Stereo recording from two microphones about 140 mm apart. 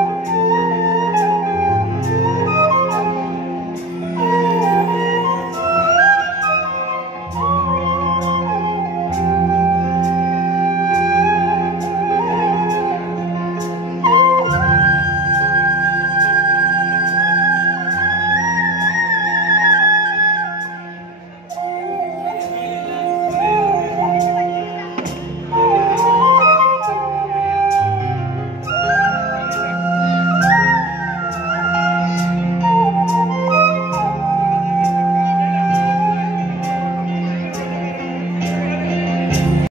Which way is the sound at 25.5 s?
30° right (ahead or behind).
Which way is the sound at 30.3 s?
10° right (ahead or behind).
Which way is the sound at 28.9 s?
15° right (ahead or behind).